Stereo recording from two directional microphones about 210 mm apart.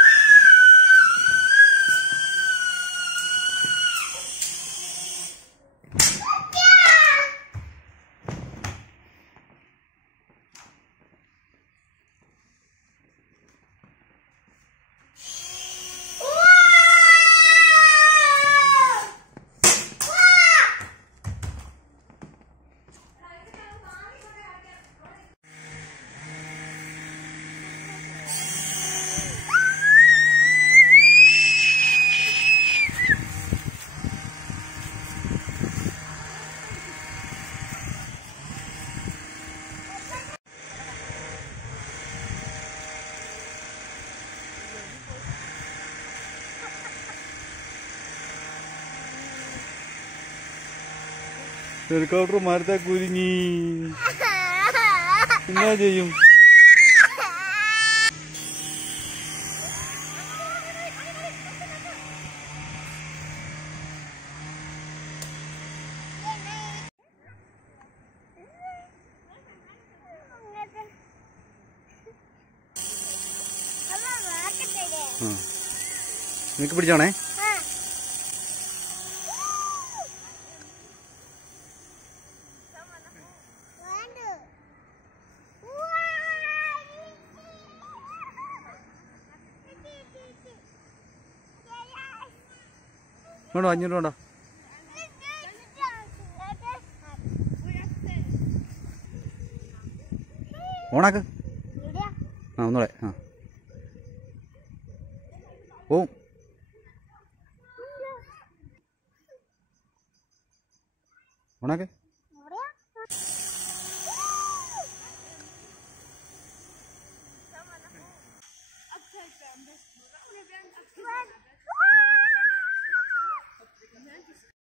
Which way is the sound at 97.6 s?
35° left (ahead or behind).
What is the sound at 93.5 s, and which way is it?
Speech, 5° right (ahead or behind).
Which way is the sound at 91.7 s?
Centre (ahead or behind).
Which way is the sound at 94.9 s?
Centre (ahead or behind).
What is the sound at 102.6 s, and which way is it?
Speech, 15° right (ahead or behind).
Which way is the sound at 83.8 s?
35° left (ahead or behind).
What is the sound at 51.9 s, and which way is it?
Speech, 5° right (ahead or behind).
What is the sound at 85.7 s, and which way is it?
Cat, 5° left (ahead or behind).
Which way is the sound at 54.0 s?
Centre (ahead or behind).